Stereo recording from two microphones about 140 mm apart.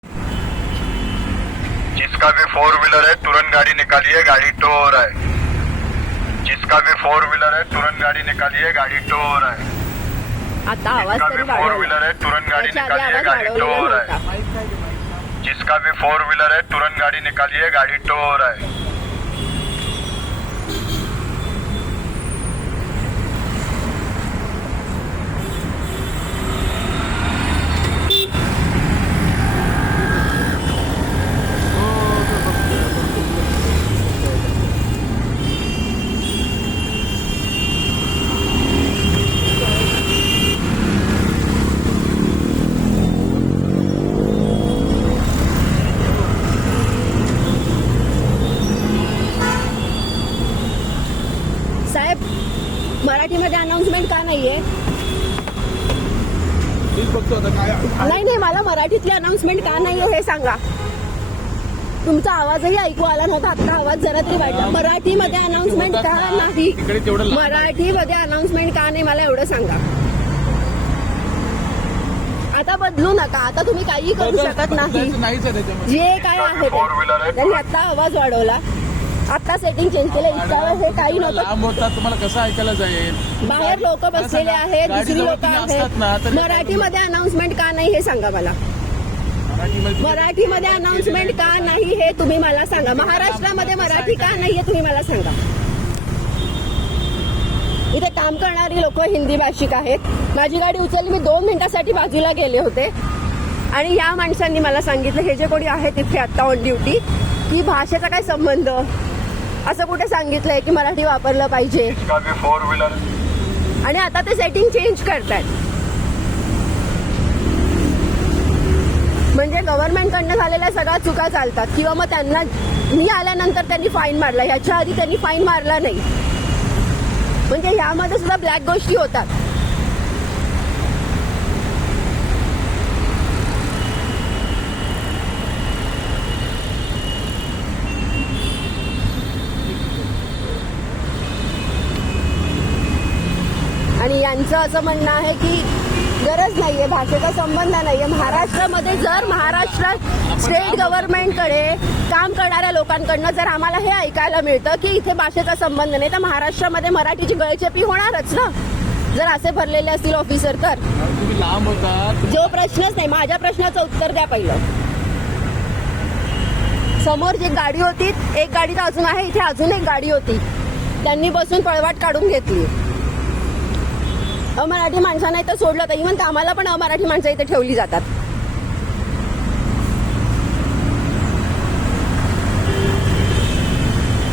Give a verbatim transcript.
जिसका भी four wheeler है तुरंत गाड़ी निकालिए, गाड़ी टो हो रहा है। जिसका भी फोर व्हीलर है तुरंत गाड़ी निकालिए, गाड़ी टो हो रहा है। आता आवाज तरी वाढव। फोर व्हीलर है तुरंत गाड़ी निकालिए, गाड़ी टो हो रहा है। जिसका भी फोर व्हीलर है तुरंत गाड़ी निकालिए, गाड़ी टो हो रहा है। मराठीमध्ये अनाउन्समेंट का नाहीये? नाही नाही मला मराठीतली अनाउन्समेंट का नाहीये हे सांगा. तुमचा आवाजही ऐकू आला नव्हता, आता आवाज जरा तरी वाटला. मराठीमध्ये अनाउन्समेंट का नाही? मराठीमध्ये अनाउन्समेंट का नाही मला एवढं सांगा. आता बदलू नका, आता तुम्ही काही करू शकत नाही. जे काय आहे त्यांनी आता आवाज वाढवला, आता सेटिंग चेंज केलं. इतक्या वेळ हे काही नव्हतं. तुम्हाला कसं ऐकायला जाईल? बाहेर लोक बसलेले आहेत, दुसरी लोक आहेत. मराठीमध्ये अनाउन्समेंट का नाही हे सांगा मला. मराठीमध्ये अनाउन्समेंट का नाही हे तुम्ही मला सांगा. महाराष्ट्रामध्ये मराठी का नाहीये तुम्ही मला सांगा. इथे काम करणारी लोक हिंदी भाषिक आहेत. माझी गाडी उचलली, मी दोन मिनिटासाठी बाजूला गेले होते आणि या माणसांनी मला सांगितलं, हे जे कोणी आहेत तिथे आता ऑन ड्युटी, की भाषेचा काय संबंध, असं कुठे सांगितलंय की मराठी वापरलं पाहिजे. फोर व्हीलर आणि आता ते सेटिंग चेंज करतायत. म्हणजे गव्हर्नमेंट कडनं झालेल्या सगळ्या चुका चालतात. किंवा मग त्यांना मी आल्यानंतर त्यांनी फाईन मारला, ह्याच्या आधी त्यांनी फाईन मारला नाही. म्हणजे ह्यामध्ये सुद्धा ब्लॅक गोष्टी होतात. आणि यांचं असं म्हणणं आहे की गरज नाहीये, भाषेचा संबंध नाहीये. महाराष्ट्रामध्ये जर महाराष्ट्रात स्टेट गव्हर्नमेंटकडे काम करणाऱ्या लोकांकडनं जर आम्हाला हे ऐकायला मिळतं की इथे भाषेचा संबंध नाही, तर महाराष्ट्रामध्ये मराठीची गळचेपी होणारच ना, जर असे भरलेले असतील ऑफिसर तर. लांब होता जो प्रश्नच नाही. माझ्या प्रश्नाचं उत्तर द्या पहिलं. समोर जी गाडी होती, एक गाडी तर अजून आहे, इथे अजून एक गाडी होती, त्यांनी बसून पळवाट काढून घेतली. अमराठी माणसांना इथं सोडलं तर इव्हन आम्हाला पण अमराठी माणसं इथे ठेवली जातात.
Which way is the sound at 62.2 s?
25° left (ahead or behind).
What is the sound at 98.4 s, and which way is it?
Speech, 60° left (ahead or behind).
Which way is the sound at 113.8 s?
15° left (ahead or behind).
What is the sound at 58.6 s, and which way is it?
Speech, 35° left (ahead or behind).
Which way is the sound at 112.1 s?
5° left (ahead or behind).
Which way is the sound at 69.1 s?
75° left (ahead or behind).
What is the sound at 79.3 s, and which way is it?
Speech, 20° left (ahead or behind).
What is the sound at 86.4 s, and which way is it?
A woman's voice, 55° left (ahead or behind).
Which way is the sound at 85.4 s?
45° left (ahead or behind).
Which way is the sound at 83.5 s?
50° left (ahead or behind).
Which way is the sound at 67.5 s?
70° left (ahead or behind).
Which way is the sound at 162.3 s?
55° left (ahead or behind).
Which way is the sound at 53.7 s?
35° left (ahead or behind).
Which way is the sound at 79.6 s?
35° left (ahead or behind).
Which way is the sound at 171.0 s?
40° left (ahead or behind).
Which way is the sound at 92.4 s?
60° left (ahead or behind).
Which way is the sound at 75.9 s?
50° left (ahead or behind).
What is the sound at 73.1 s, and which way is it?
Speech, 25° right (ahead or behind).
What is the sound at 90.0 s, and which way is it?
A woman's voice, 65° left (ahead or behind).